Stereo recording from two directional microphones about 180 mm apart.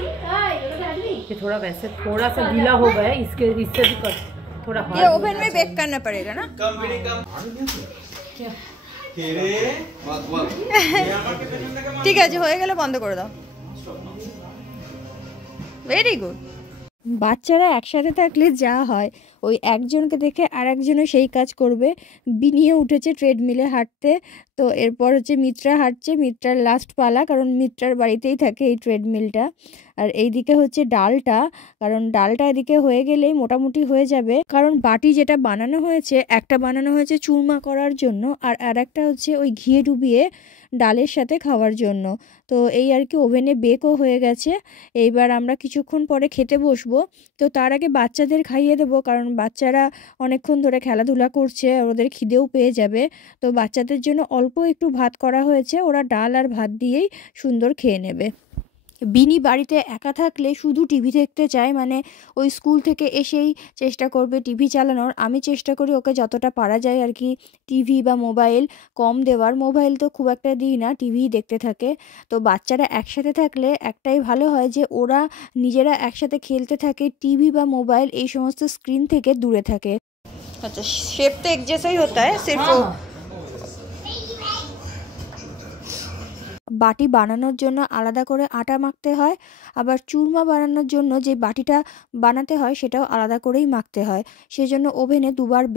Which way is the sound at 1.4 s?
5° right (ahead or behind).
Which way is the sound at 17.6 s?
30° left (ahead or behind).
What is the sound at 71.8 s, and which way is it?
A woman's voice, 45° left (ahead or behind).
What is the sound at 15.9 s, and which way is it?
A woman's voice, 5° right (ahead or behind).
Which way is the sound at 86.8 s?
50° left (ahead or behind).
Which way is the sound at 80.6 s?
Centre (ahead or behind).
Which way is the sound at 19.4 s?
30° left (ahead or behind).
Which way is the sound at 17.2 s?
40° left (ahead or behind).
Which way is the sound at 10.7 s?
Centre (ahead or behind).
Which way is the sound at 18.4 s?
60° left (ahead or behind).